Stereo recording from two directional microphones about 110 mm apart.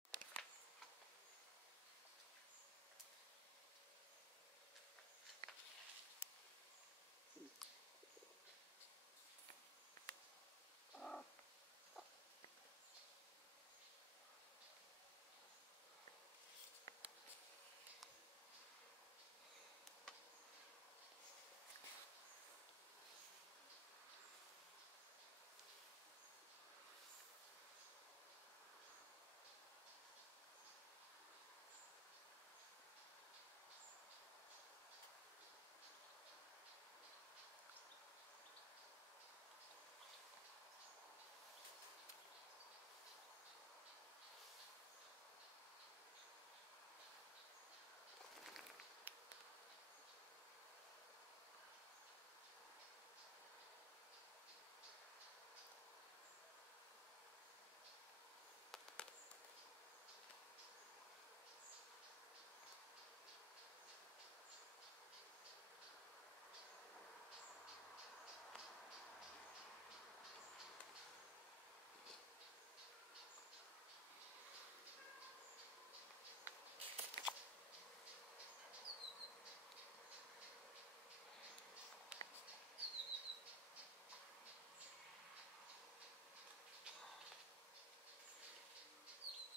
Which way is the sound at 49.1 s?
20° right (ahead or behind).